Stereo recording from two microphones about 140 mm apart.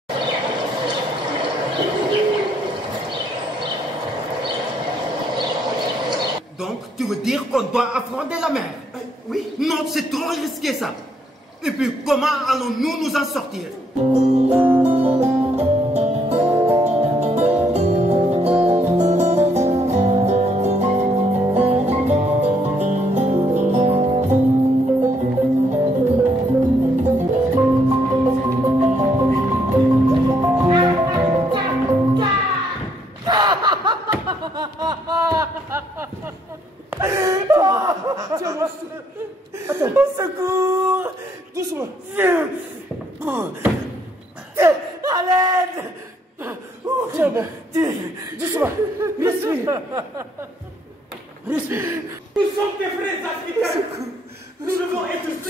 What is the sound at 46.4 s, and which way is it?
Speech, 15° right (ahead or behind).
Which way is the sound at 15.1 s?
50° right (ahead or behind).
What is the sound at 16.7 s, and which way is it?
Music, 45° right (ahead or behind).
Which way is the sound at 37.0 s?
20° right (ahead or behind).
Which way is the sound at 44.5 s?
20° right (ahead or behind).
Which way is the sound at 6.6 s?
5° right (ahead or behind).